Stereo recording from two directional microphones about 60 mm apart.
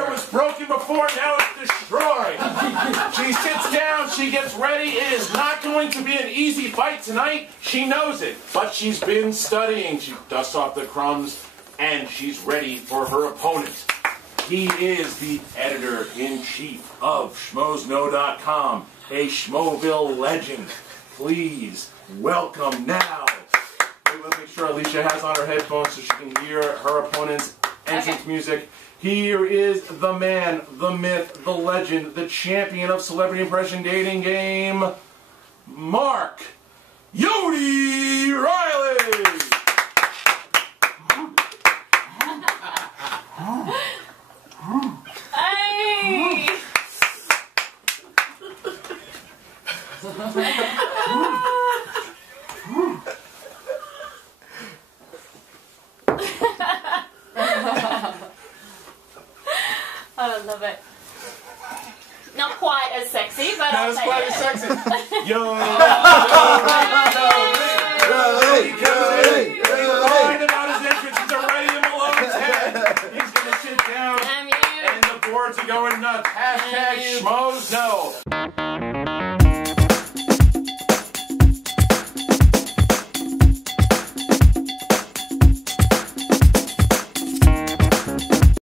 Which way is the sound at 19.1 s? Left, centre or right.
Right.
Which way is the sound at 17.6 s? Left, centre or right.
Right.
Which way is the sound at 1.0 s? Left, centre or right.
Right.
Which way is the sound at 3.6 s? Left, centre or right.
Right.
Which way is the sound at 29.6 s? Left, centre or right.
Right.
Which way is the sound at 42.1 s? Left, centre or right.
Centre.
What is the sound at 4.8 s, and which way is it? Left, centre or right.
Speech, centre.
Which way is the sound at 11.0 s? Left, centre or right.
Right.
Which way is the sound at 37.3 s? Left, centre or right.
Right.